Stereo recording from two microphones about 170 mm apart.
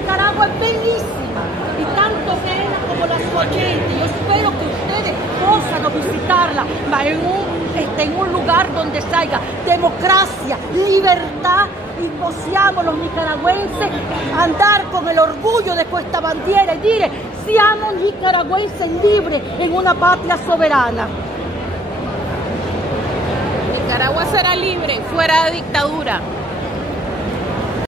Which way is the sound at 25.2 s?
5° left (ahead or behind).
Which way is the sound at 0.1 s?
20° right (ahead or behind).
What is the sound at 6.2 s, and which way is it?
Vehicle, 10° right (ahead or behind).